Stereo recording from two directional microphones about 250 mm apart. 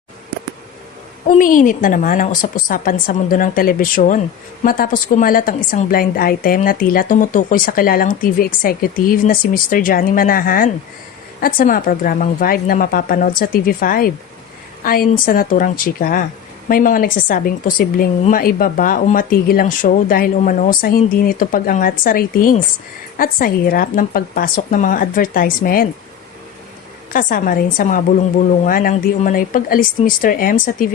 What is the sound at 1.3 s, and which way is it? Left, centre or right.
A woman's voice, left.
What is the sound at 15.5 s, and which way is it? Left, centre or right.
A woman's voice, left.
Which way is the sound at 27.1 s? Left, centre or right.
Left.